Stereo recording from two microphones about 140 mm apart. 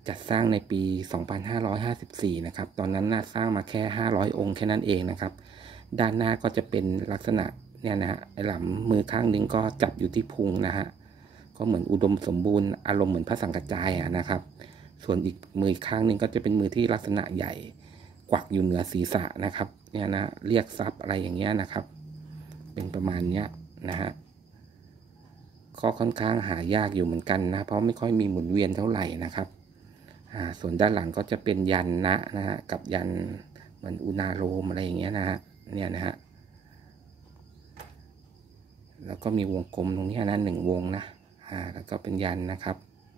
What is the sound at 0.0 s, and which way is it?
Speech, 35° right (ahead or behind).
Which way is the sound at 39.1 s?
35° right (ahead or behind).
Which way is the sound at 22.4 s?
30° right (ahead or behind).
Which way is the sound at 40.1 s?
40° right (ahead or behind).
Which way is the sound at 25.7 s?
35° right (ahead or behind).